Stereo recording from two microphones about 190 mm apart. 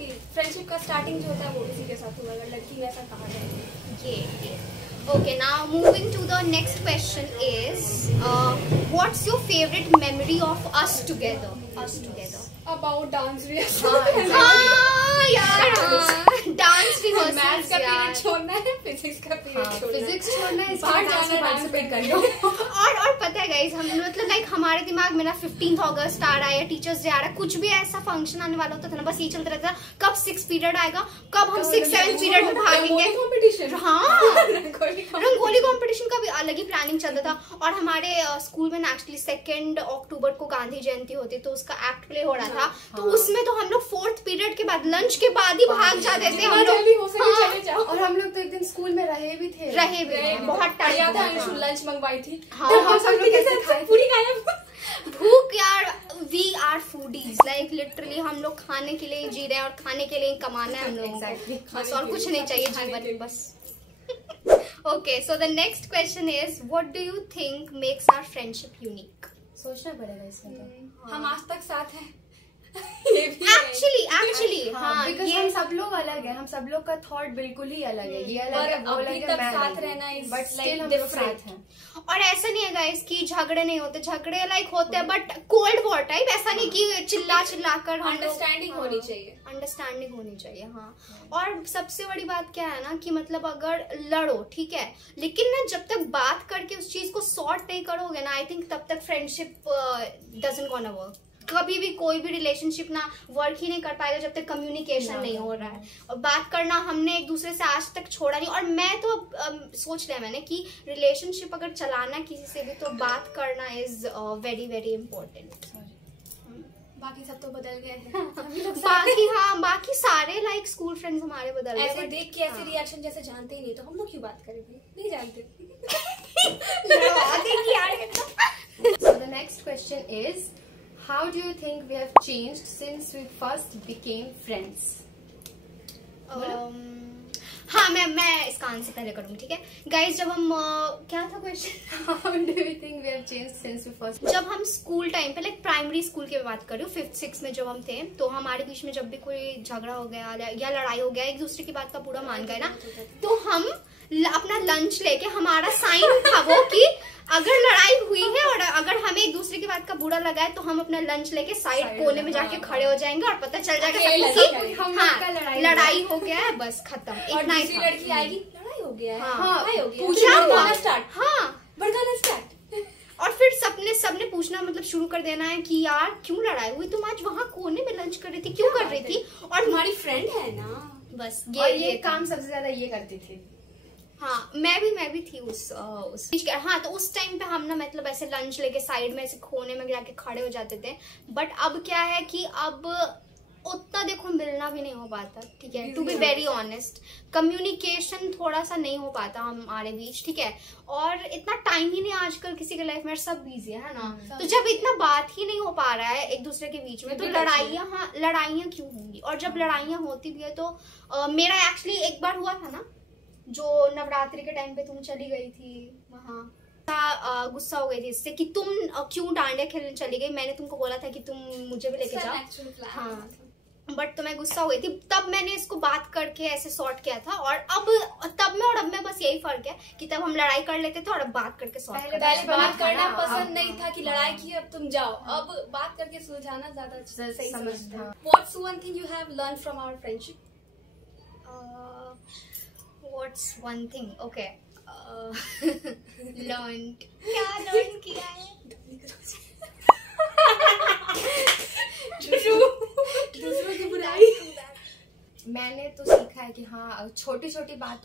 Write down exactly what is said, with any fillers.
Friendship का starting जो होता है वो किसी के साथ हुआ, अगर लड़की में ऐसा कहा जाए। ये okay, now moving to the next question is what's your favourite memory of us together? Us together about dance rehearsal. हाँ यार, डांस रिहर्सल। मैथ्स का पीरियड छोड़ना है, फिजिक्स का पीरियड छोड़ना है, फिजिक्स छोड़ना है, इसमें डांस पार्टिसिपेट कर लो। और और पता है गाइस, हम मतलब लाइक हमारे दिमाग में ना फिफ्टींथ अगस्त आ रहा है या टीचर्स डे आ रहा है, कुछ भी ऐसा फंक्शन आने वाला होता था ना, बस ये चलता रहता था कब सिक्स पीरियड आएगा, कब हम सिक्स सेवन पीरियड में भागेंगे। हाँ, रंगोली कॉम्पिटिशन का भी अलग ही प्लानिंग चलता था। और हमारे स्कूल में ना एक्चुअली सेकेंड अक्टूबर को गांधी जयंती होती, तो उसका एक्ट प्ले हो रहा था, तो उसमें तो हम लोग फोर्थ पीरियड के बाद लंच के बाद ही भाग जाते थे हम लोग। और हम लोग तो एक दिन स्कूल में रहे भी थे, रहे भी थे बहुत टाइम। लंच मंगवाई थी, हम सब लोग कैसे खाए, पूरी गायब। भूख यार, we are foodies, like literally हम लोग खाने के लिए जी रहे हैं और खाने के लिए कमाना है हम लोगों को, बस और कुछ नहीं चाहिए जीवन में बस। Okay, so the next question is what do you think makes our friendship unique? सोचना पड़ेगा इसमें तो। हम आज तक साथ हैं। एक्चुअली एक्चुअली हाँ, बिकॉज़ हम सब लोग अलग हैं, हम सब लोग का थॉट बिल्कुल ही अलग है, ये अलग है वो अलग है, मैं साथ रहना इज बट स्टिल हम लोग साथ हैं। और ऐसा नहीं है गाइस कि झगड़े नहीं होते, झगड़े लाइक होते हैं बट कोल्ड वॉर टाइप, ऐसा नहीं कि चिल्ला चिल्ला कर। अंडरस्टैंडिंग होनी चाहिए, अंडरस्टैंडिंग होनी चाहिए। हाँ, और सबसे बड़ी बात क्या है ना कि मतलब अगर लड़ो ठीक है, लेकिन ना जब तक बात करके उस चीज को सॉर्ट नहीं करोगे ना, आई थिंक तब तक फ्रेंडशिप डजंट गोना वर्क। कभी भी कोई भी रिलेशनशिप ना वर्क ही नहीं कर पाएगा जब तक कम्युनिकेशन नहीं हो रहा है। और बात करना हमने एक दूसरे से आज तक छोड़ा नहीं। और मैं तो आ, सोच लिया मैंने कि रिलेशनशिप अगर चलाना किसी से भी तो बात करना इज वेरी वेरी इम्पोर्टेंट। बाकी सब तो बदल गए हैं। बाकी हाँ, बाकी सारे लाइक स्कूल फ्रेंड्स हमारे बदल गए। ऐसे देख के ऐसे रिएक्शन जैसे जानते ही नहीं, तो हम लोग क्यों बात करें? नहीं जानते। So the next question is, how do you think we have changed since we first became friends? um, हाँ, मैं मैं इसका आंसर पहले करूँगी, ठीक है गाइज। जब हम uh, क्या था question? How do you think we have changed since we first? जब हम स्कूल टाइम पे लाइक प्राइमरी स्कूल की बात कर रही हूँ, फिफ्थ सिक्स में जब हम थे, तो हमारे बीच में जब भी कोई झगड़ा हो गया या लड़ाई हो गया, एक दूसरे की बात का पूरा मान गए ना, तो हम अपना लंच लेके, हमारा साइन था वो कि अगर लड़ाई हुई है और अगर हमें एक दूसरे की बात का बुरा लगा है तो हम अपना लंच लेके साइड कोने में जाके खड़े हो जाएंगे और पता चल जाएगा कि हाँ, लड़ाई, लड़ाई हो गया है, बस खत्म। इतना ही था। लड़की आएगी, लड़ाई हो गया है, हाँ, क्या हुआ, हाँ, भड़काना स्टार्ट। और फिर सबने सबने पूछना मतलब शुरू कर देना है कि यार क्यों लड़ाई हुई, तुम आज वहाँ कोने में लंच कर रही थी, क्यों कर रही थी? और तुम्हारी फ्रेंड है ना, बस ये ये काम सबसे ज्यादा ये करती थी। हाँ, मैं भी मैं भी थी उस आ, उस हाँ, तो उस टाइम पे हम ना मतलब ऐसे लंच लेके साइड में ऐसे कोने में जाके खड़े हो जाते थे। बट अब क्या है कि अब उतना देखो मिलना भी नहीं हो पाता, ठीक है, to be very honest. Communication थोड़ा सा नहीं हो पाता हमारे बीच, ठीक है, और इतना टाइम ही नहीं आजकल किसी के लाइफ में, सब बिजी है ना, तो जब इतना बात ही नहीं हो पा रहा है एक दूसरे के बीच में, तो लड़ाइयाँ हाँ लड़ाइयाँ क्यों होंगी? और जब लड़ाइयाँ होती भी है तो आ, मेरा एक्चुअली एक बार हुआ था ना, जो नवरात्रि के टाइम पे तुम चली गई थी वहाँ, गुस्सा हो गई थी इससे कि तुम क्यों डांडिया खेलने चली गई, मैंने तुमको बोला था कि तुम मुझे भी लेके जाओ, हाँ, बट तो मैं गुस्सा हो गई थी। तब मैंने इसको बात करके ऐसे सॉर्ट किया था, और अब तब में और अब में बस यही फर्क है कि तब हम लड़ाई कर लेते थे और अब बात करके सॉर्ट करते थे। पहले बात करना पसंद नहीं था कि लड़ाई की अब तुम जाओ, अब बात करके सुलझाना ज्यादा सही समझता है। What's one thing you have learned from our friendship? What's one thing? Okay. Uh, learned. क्या learn किया है? दूसरों की बुराई। मैंने तो सीखा है कि हाँ, छोटी छोटी बात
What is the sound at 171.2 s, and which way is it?
A woman's voice, centre (ahead or behind).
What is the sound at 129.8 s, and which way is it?
A child's voice, 10° left (ahead or behind).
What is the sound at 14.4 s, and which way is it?
Speech, centre (ahead or behind).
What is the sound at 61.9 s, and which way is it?
A child's voice, centre (ahead or behind).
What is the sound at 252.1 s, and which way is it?
Speech, 20° left (ahead or behind).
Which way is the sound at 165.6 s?
Centre (ahead or behind).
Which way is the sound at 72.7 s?
20° right (ahead or behind).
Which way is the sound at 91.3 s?
Centre (ahead or behind).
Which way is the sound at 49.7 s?
Centre (ahead or behind).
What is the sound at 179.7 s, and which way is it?
A woman's voice, 15° right (ahead or behind).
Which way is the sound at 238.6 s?
20° right (ahead or behind).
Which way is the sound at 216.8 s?
Centre (ahead or behind).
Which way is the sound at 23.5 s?
Centre (ahead or behind).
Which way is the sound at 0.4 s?
15° right (ahead or behind).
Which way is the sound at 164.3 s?
5° left (ahead or behind).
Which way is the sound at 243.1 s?
Centre (ahead or behind).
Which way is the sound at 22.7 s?
5° right (ahead or behind).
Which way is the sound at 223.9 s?
Centre (ahead or behind).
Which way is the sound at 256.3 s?
15° left (ahead or behind).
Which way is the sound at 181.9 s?
15° left (ahead or behind).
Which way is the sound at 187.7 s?
Centre (ahead or behind).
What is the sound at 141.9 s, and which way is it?
A woman's voice, 10° left (ahead or behind).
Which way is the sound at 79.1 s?
25° right (ahead or behind).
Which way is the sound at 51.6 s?
15° right (ahead or behind).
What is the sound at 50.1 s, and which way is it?
A woman's voice, 20° right (ahead or behind).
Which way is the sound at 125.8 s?
Centre (ahead or behind).